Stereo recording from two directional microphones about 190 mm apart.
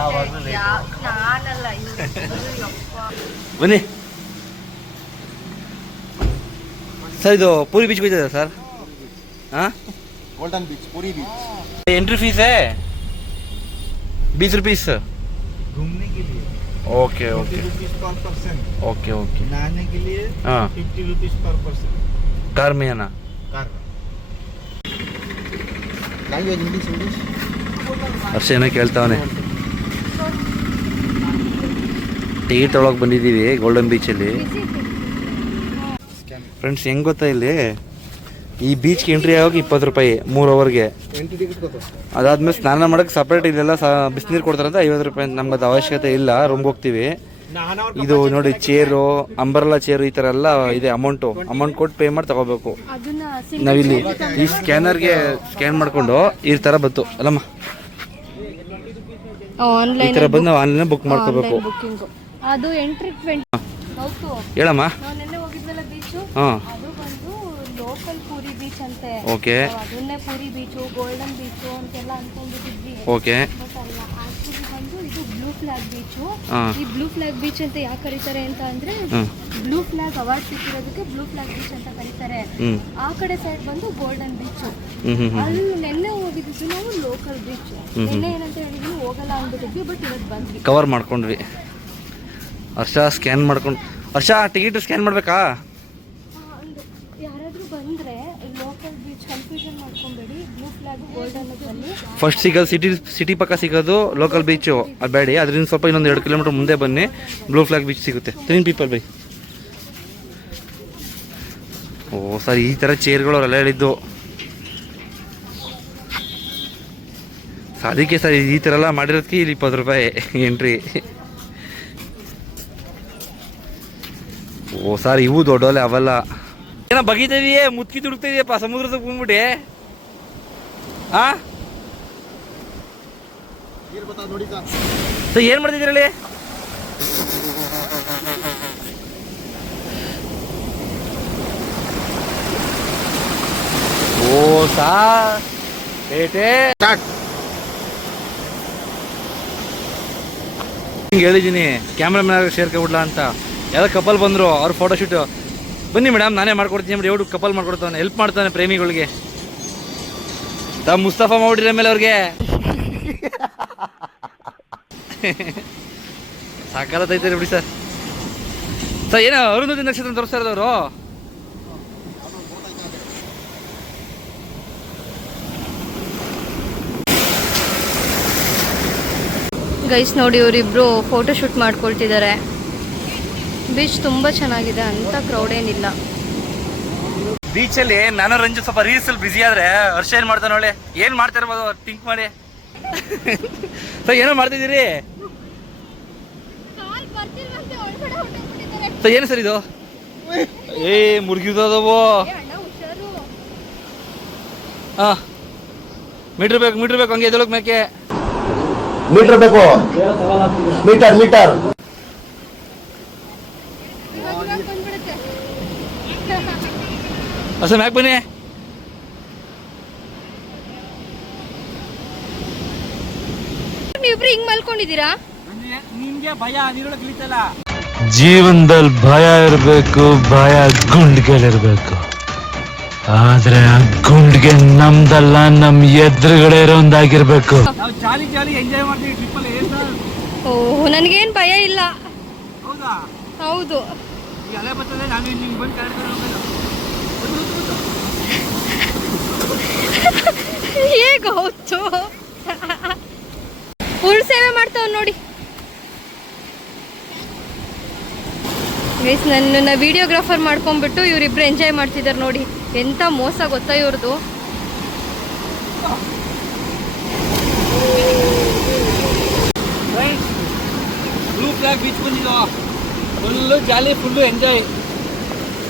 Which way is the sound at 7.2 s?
5° right (ahead or behind).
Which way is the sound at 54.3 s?
10° right (ahead or behind).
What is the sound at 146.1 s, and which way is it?
A man's voice, 5° right (ahead or behind).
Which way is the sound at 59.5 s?
35° right (ahead or behind).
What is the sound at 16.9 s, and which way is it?
Speech, 5° right (ahead or behind).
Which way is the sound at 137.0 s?
20° right (ahead or behind).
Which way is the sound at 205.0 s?
Centre (ahead or behind).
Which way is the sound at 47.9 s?
10° right (ahead or behind).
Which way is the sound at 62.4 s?
60° right (ahead or behind).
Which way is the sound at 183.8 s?
5° right (ahead or behind).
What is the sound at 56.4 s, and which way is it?
Speech, 15° right (ahead or behind).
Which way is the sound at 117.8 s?
10° right (ahead or behind).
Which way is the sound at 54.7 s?
5° left (ahead or behind).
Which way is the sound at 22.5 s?
10° right (ahead or behind).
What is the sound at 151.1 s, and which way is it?
A man's voice, 5° right (ahead or behind).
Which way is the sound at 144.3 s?
Centre (ahead or behind).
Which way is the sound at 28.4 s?
10° right (ahead or behind).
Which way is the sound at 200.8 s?
Centre (ahead or behind).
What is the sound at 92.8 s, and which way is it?
Speech, 15° right (ahead or behind).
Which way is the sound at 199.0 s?
5° right (ahead or behind).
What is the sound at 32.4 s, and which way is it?
A man's voice, 5° right (ahead or behind).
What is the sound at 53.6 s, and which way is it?
Speech, 20° right (ahead or behind).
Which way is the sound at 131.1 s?
10° right (ahead or behind).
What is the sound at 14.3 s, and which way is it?
A man's voice, 15° right (ahead or behind).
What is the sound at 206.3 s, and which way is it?
A man's voice, 5° right (ahead or behind).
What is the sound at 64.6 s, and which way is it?
Speech, 5° right (ahead or behind).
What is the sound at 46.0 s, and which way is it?
Speech, 5° right (ahead or behind).